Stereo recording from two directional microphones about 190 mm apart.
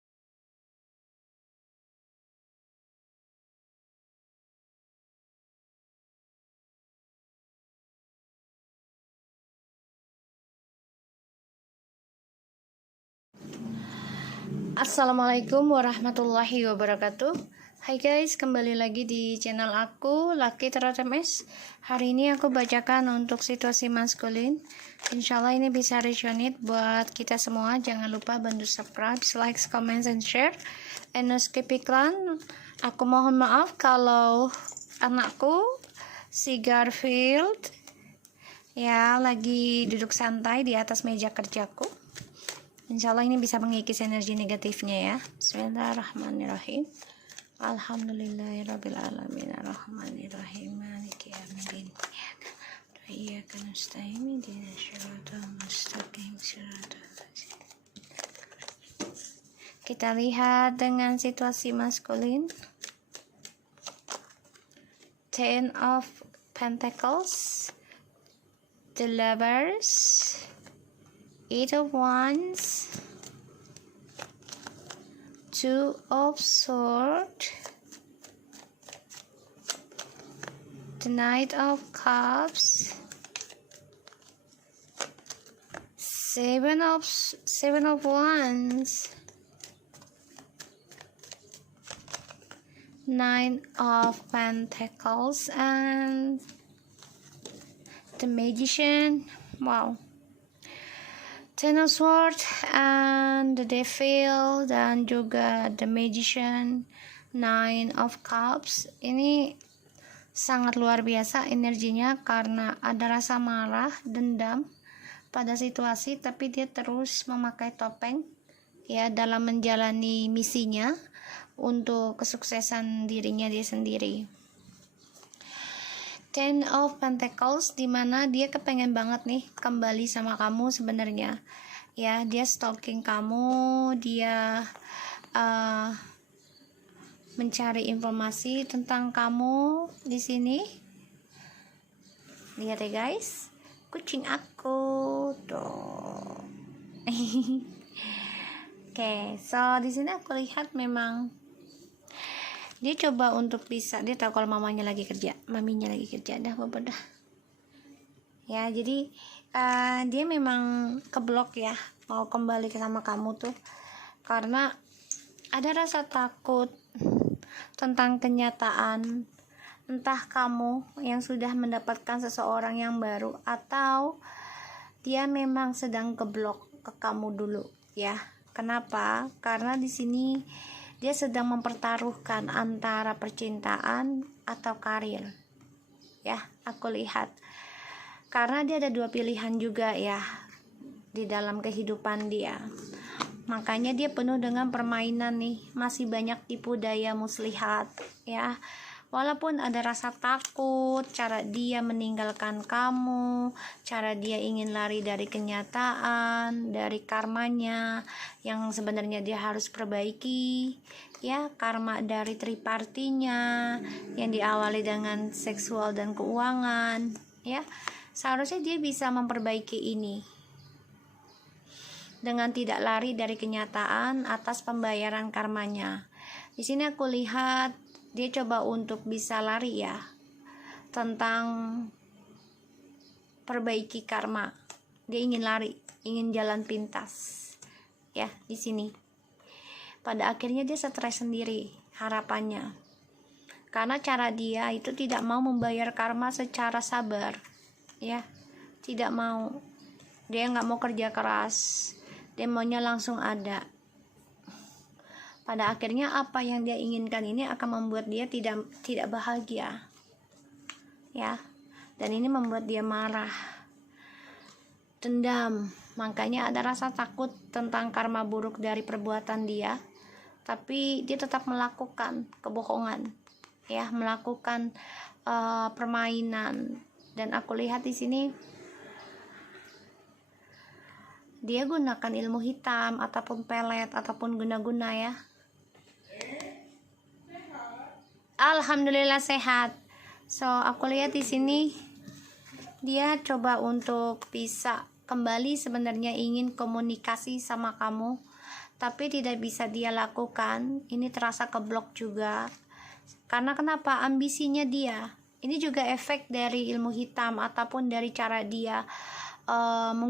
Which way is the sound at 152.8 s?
40° right (ahead or behind).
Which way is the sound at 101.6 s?
45° right (ahead or behind).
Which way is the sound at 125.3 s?
25° right (ahead or behind).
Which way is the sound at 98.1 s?
60° right (ahead or behind).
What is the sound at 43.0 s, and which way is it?
Speech, 50° right (ahead or behind).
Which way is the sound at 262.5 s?
15° right (ahead or behind).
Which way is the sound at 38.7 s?
50° right (ahead or behind).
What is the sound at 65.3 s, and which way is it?
Speech, 45° right (ahead or behind).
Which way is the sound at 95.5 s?
45° right (ahead or behind).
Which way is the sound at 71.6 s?
45° right (ahead or behind).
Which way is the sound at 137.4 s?
50° right (ahead or behind).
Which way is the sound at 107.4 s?
55° right (ahead or behind).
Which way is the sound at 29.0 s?
50° right (ahead or behind).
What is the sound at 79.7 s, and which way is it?
Typewriter, 15° right (ahead or behind).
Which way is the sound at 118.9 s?
45° right (ahead or behind).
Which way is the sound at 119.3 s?
45° right (ahead or behind).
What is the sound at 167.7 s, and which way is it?
A woman's voice, 45° right (ahead or behind).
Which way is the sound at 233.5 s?
5° right (ahead or behind).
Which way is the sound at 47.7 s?
40° right (ahead or behind).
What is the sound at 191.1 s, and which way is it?
A woman's voice, 15° right (ahead or behind).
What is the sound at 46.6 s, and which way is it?
Speech, 30° right (ahead or behind).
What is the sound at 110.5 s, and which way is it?
A woman's voice, 50° right (ahead or behind).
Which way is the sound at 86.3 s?
45° right (ahead or behind).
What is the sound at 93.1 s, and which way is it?
Speech, 45° right (ahead or behind).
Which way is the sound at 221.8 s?
Centre (ahead or behind).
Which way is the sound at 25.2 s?
50° right (ahead or behind).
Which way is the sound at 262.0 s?
15° right (ahead or behind).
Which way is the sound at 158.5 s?
20° right (ahead or behind).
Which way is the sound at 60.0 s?
45° right (ahead or behind).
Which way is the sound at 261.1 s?
10° right (ahead or behind).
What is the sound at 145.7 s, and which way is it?
Frog, centre (ahead or behind).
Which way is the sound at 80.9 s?
45° right (ahead or behind).